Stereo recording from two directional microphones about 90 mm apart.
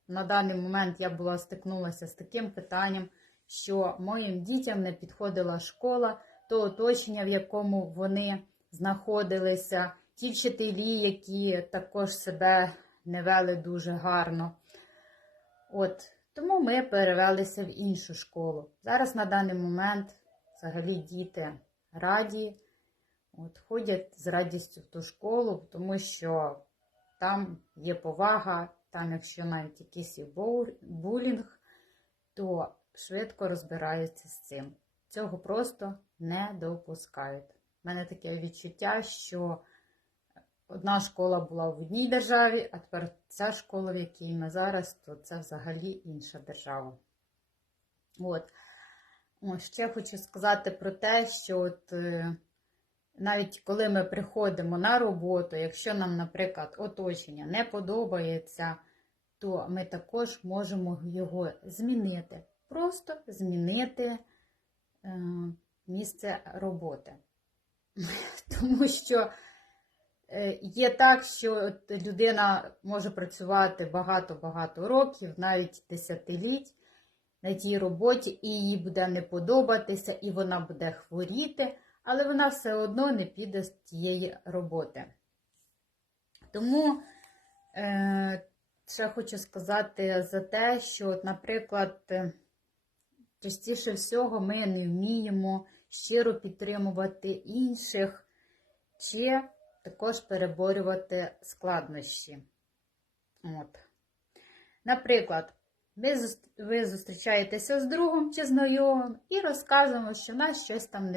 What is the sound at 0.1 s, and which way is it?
Speech, 35° left (ahead or behind).